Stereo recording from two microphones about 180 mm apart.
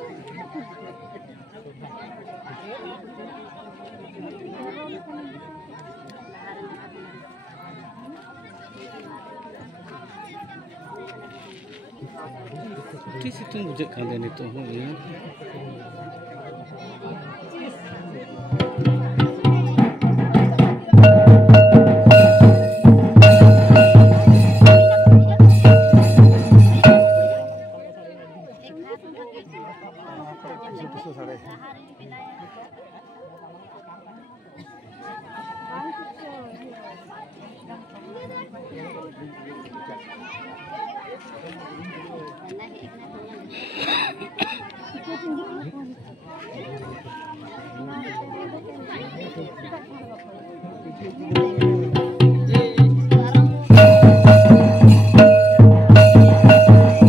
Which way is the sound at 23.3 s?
35° right (ahead or behind).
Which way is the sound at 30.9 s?
15° right (ahead or behind).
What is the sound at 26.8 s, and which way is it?
Music, 25° right (ahead or behind).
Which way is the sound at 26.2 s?
10° right (ahead or behind).